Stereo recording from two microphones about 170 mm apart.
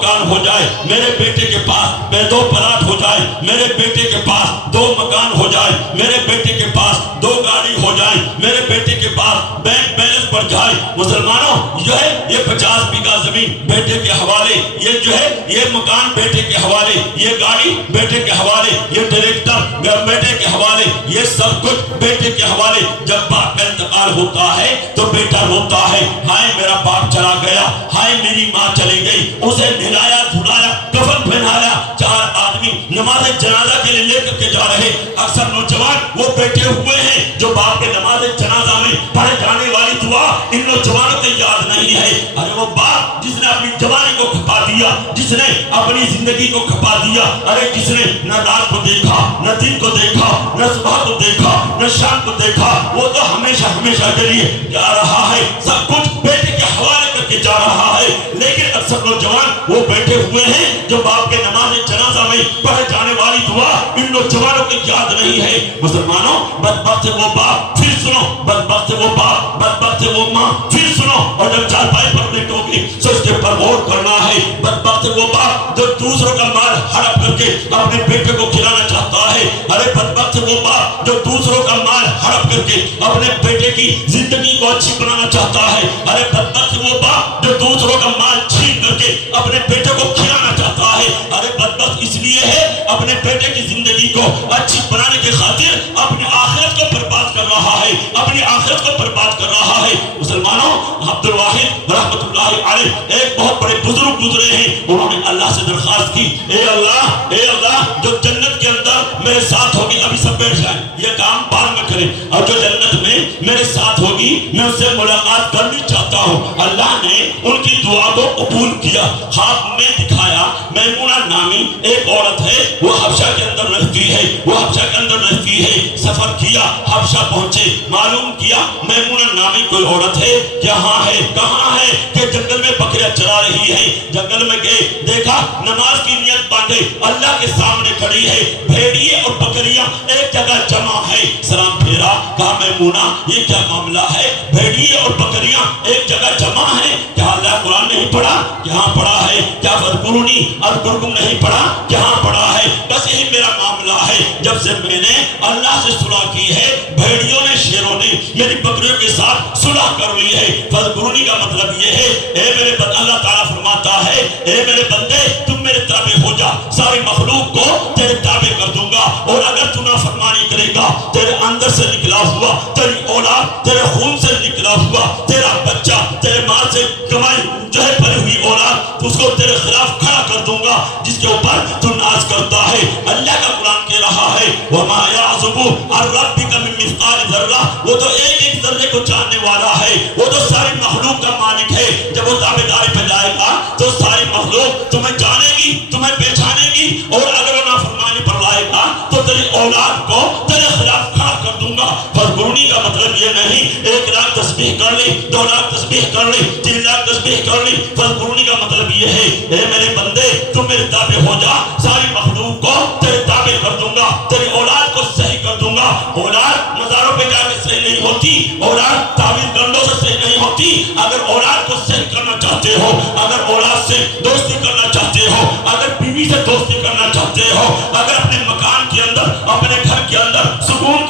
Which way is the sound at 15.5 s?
50° right (ahead or behind).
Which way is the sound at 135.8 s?
45° right (ahead or behind).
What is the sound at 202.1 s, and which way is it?
Music, 50° right (ahead or behind).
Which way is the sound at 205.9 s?
50° right (ahead or behind).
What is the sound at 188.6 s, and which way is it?
Music, 45° right (ahead or behind).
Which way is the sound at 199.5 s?
50° right (ahead or behind).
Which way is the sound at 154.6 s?
45° right (ahead or behind).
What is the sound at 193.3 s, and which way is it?
Music, 45° right (ahead or behind).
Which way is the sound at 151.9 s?
45° right (ahead or behind).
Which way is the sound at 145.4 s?
45° right (ahead or behind).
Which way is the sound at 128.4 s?
45° right (ahead or behind).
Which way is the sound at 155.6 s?
45° right (ahead or behind).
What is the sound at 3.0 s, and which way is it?
Music, 45° right (ahead or behind).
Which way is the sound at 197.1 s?
45° right (ahead or behind).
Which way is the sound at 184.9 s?
50° right (ahead or behind).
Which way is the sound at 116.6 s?
45° right (ahead or behind).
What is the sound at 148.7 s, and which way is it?
Music, 45° right (ahead or behind).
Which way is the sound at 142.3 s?
45° right (ahead or behind).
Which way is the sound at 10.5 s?
45° right (ahead or behind).